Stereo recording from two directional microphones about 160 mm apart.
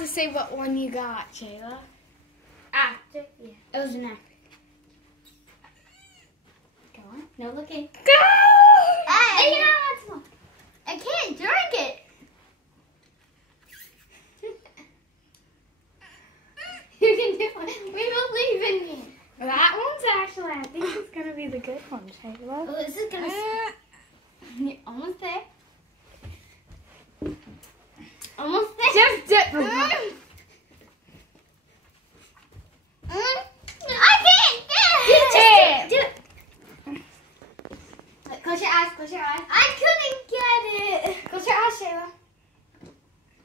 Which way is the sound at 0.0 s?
60° left (ahead or behind).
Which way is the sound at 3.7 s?
90° left.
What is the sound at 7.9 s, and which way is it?
Speech, 65° left (ahead or behind).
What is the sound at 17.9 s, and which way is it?
A woman's voice, 60° left (ahead or behind).